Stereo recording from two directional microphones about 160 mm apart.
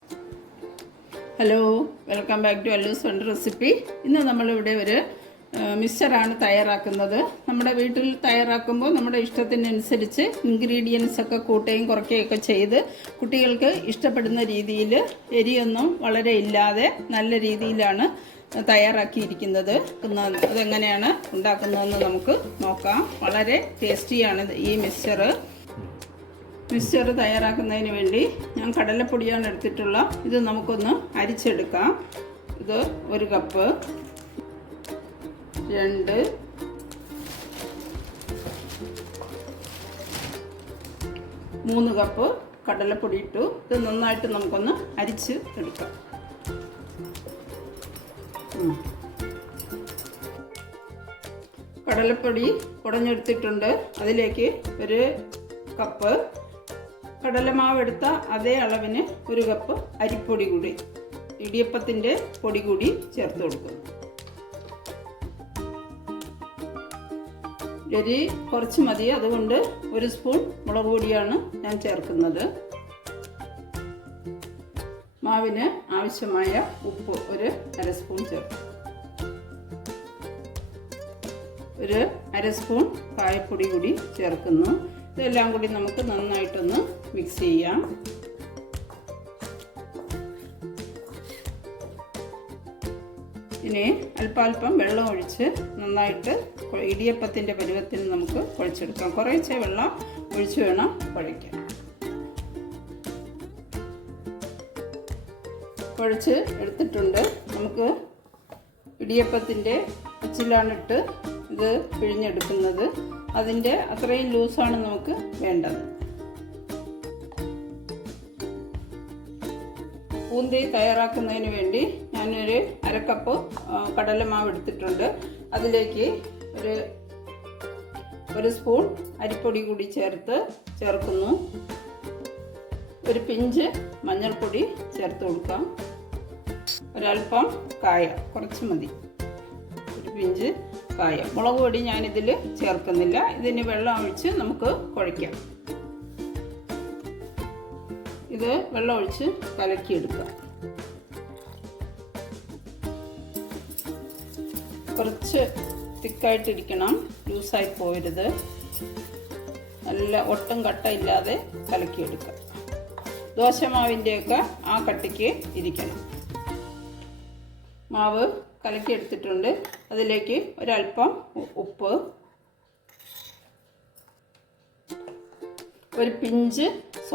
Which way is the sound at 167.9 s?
50° left (ahead or behind).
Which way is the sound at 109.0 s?
55° left (ahead or behind).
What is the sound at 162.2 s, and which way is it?
Music, centre (ahead or behind).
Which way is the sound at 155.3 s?
50° left (ahead or behind).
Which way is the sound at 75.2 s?
60° left (ahead or behind).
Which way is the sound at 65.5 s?
Centre (ahead or behind).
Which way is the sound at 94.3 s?
60° left (ahead or behind).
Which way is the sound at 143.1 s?
45° left (ahead or behind).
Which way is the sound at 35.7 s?
65° left (ahead or behind).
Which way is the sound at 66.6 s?
Centre (ahead or behind).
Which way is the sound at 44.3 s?
60° left (ahead or behind).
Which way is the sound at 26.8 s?
60° left (ahead or behind).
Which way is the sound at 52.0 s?
60° left (ahead or behind).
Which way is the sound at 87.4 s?
65° left (ahead or behind).